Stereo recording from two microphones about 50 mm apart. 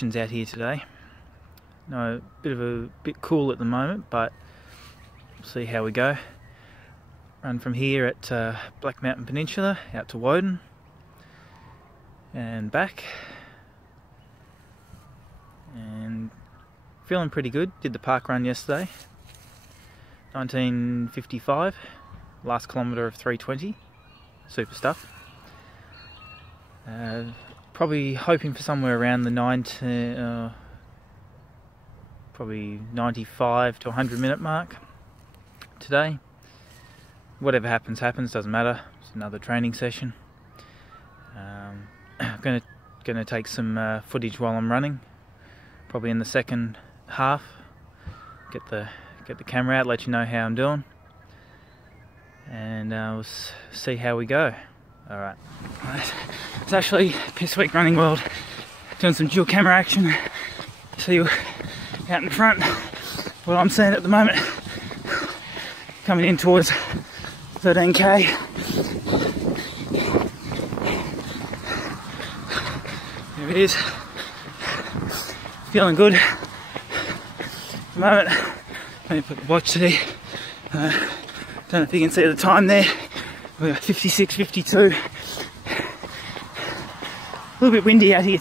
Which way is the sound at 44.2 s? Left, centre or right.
Left.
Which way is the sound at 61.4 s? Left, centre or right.
Left.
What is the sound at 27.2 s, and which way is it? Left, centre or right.
Speech, left.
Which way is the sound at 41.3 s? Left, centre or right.
Centre.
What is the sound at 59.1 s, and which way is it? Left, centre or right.
A man's voice, left.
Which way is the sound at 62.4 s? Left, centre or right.
Left.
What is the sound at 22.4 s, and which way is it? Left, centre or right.
A man's voice, centre.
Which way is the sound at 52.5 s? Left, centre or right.
Centre.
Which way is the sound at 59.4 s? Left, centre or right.
Left.